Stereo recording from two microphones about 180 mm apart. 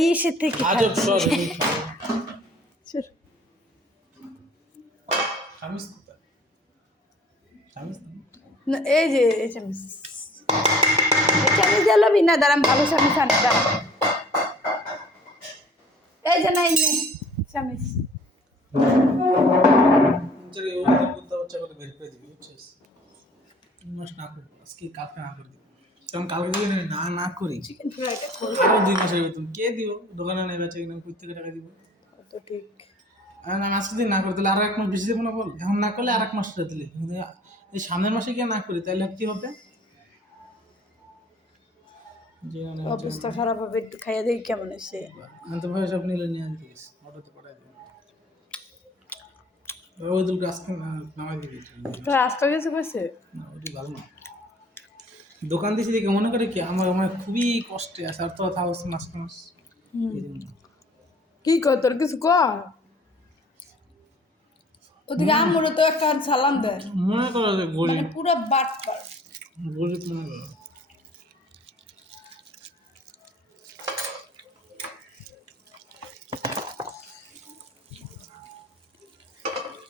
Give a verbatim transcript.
ইসের থেকে আজব সব খামিস খামিস না এই যে এই চামিচ এই চামিচ দিলো বিনা দাঁড়াম ভালো চামিচ আনে দাঁড়াম এই যে নাই নে চামিচ চলে ওই কুত্তা বাচ্চা করে বের করে দিবি বুঝছিস মাস না কর আজকে কালকে না করে দিবি তুমি কালকে দিবি না না করি চিকেন ফ্রাইটা করব আর দুই মাস হয়ে তুমি কে দিও দোকানে নাই বাচ্চা কিনা কই থেকে টাকা দিব তো ঠিক আর না আজকে দিন না করে দিলে আর এক মাস বেশি দেব না বল এখন না করলে আর এক মাস রে দিলে এই সামনের মাসে কি না করি তাহলে কি হবে অবস্থা খারাপ হবে একটু খাইয়া দেই কেমন আছে আমি তো ভাই সব নিলে নিয়ে দিস অটোতে পাঠাই দিই ওই দুটো আজকে নামাই দিবি তো আজকে গেছে কইছে না ওই ভালো না দোকান দিছি দেখে মনে করে কি আমার আমার খুবই কষ্টে আছে আর তো থাকছ মাস মাস কি কর তোর কিছু কর ওদিকে আমরে তো একটা সালাম দে মনে করো যে গরিব মানে পুরো বাট পার গরিব মনে করো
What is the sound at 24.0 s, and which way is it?
Speech, 40° right (ahead or behind).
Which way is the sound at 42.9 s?
30° left (ahead or behind).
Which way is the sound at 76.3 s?
25° right (ahead or behind).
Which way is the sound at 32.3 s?
30° left (ahead or behind).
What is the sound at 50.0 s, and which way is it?
A man's voice, 45° right (ahead or behind).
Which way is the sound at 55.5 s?
40° right (ahead or behind).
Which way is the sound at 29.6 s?
50° right (ahead or behind).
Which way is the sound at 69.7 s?
60° right (ahead or behind).